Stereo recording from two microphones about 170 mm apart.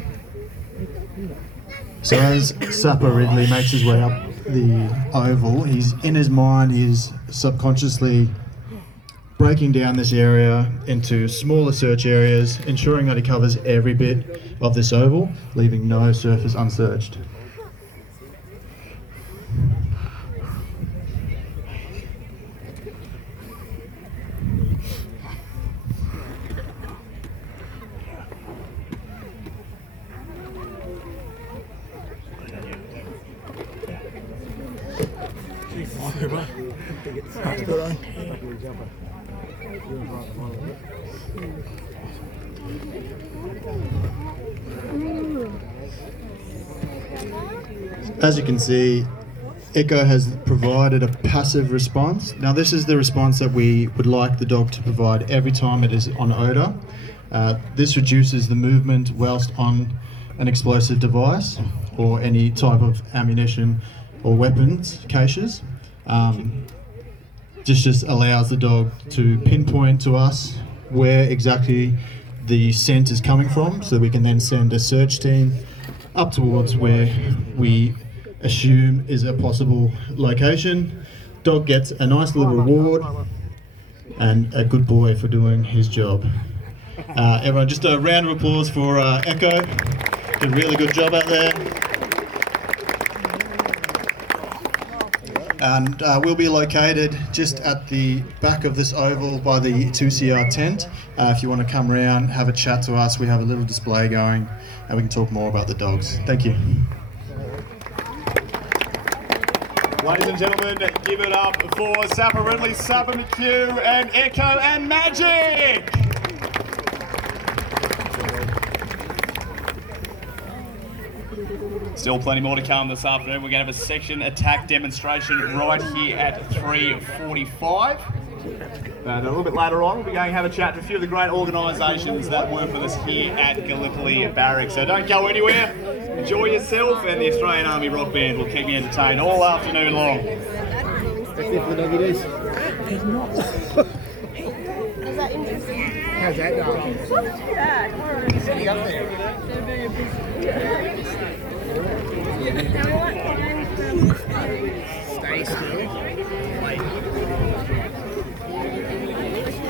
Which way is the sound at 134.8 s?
30° right (ahead or behind).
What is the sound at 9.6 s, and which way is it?
Speech, 35° right (ahead or behind).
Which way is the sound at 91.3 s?
45° right (ahead or behind).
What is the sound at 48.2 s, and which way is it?
A man's voice, 50° right (ahead or behind).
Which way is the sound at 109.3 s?
40° right (ahead or behind).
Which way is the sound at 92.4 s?
90° left.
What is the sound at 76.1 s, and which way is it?
Speech, 35° right (ahead or behind).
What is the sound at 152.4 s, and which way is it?
Speech, 90° left.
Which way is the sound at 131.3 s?
25° right (ahead or behind).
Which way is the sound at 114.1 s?
25° right (ahead or behind).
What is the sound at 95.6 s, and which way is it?
A man's voice, 50° right (ahead or behind).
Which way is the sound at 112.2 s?
20° right (ahead or behind).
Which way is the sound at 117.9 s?
90° left.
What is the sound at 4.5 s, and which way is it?
A man's voice, 10° right (ahead or behind).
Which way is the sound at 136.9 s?
40° right (ahead or behind).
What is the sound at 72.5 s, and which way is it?
Speech, 40° right (ahead or behind).